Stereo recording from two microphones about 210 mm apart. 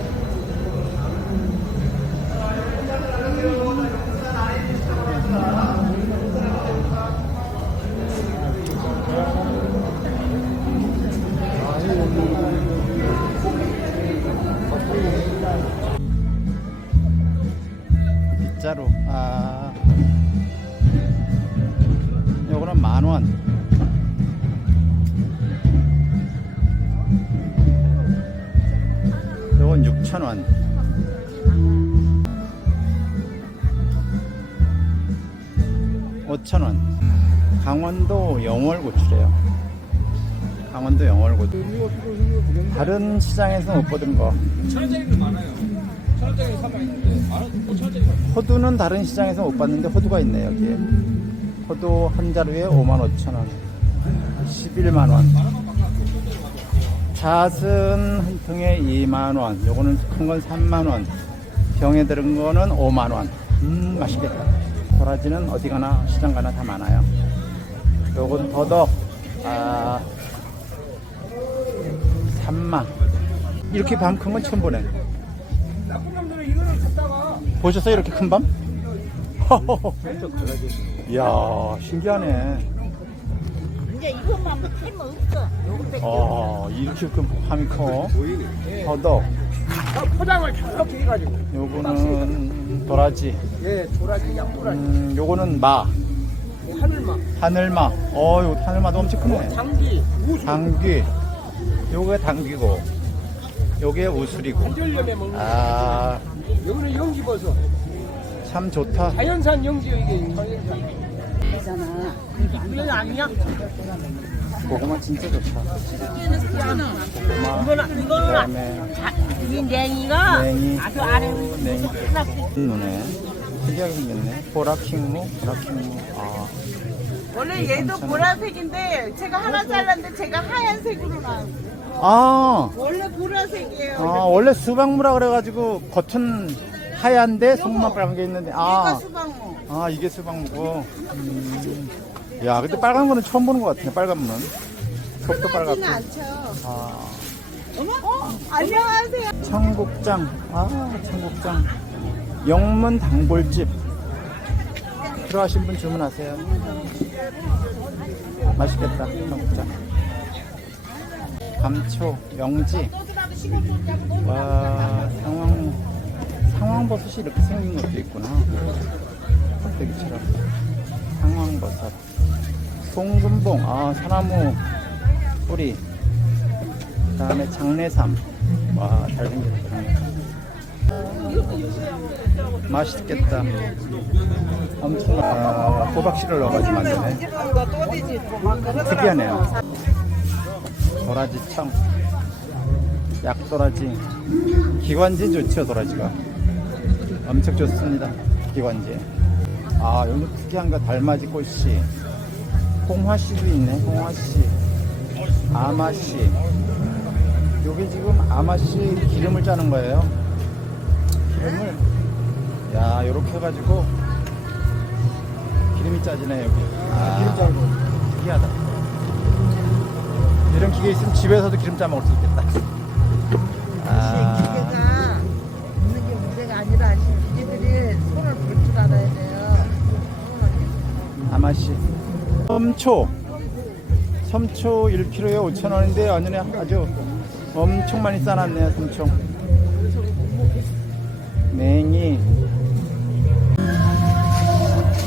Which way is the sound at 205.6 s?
10° right (ahead or behind).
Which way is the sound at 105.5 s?
5° right (ahead or behind).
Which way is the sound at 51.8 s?
15° right (ahead or behind).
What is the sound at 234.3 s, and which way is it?
Speech, 5° right (ahead or behind).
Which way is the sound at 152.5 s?
10° right (ahead or behind).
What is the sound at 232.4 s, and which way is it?
Music, centre (ahead or behind).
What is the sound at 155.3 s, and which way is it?
A man's voice, 5° right (ahead or behind).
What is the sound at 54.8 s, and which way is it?
Speech, 10° right (ahead or behind).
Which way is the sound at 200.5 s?
15° right (ahead or behind).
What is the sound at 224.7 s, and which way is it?
Music, 60° right (ahead or behind).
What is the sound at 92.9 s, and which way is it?
A man's voice, 5° right (ahead or behind).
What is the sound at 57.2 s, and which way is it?
Speech, 5° right (ahead or behind).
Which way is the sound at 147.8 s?
35° right (ahead or behind).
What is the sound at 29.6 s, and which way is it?
Music, 10° right (ahead or behind).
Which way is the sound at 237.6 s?
5° right (ahead or behind).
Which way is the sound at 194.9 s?
5° right (ahead or behind).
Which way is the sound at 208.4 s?
10° right (ahead or behind).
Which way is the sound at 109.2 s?
25° left (ahead or behind).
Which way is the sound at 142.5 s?
5° right (ahead or behind).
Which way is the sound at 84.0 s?
35° left (ahead or behind).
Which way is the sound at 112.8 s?
15° left (ahead or behind).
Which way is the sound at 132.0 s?
5° right (ahead or behind).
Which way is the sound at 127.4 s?
5° right (ahead or behind).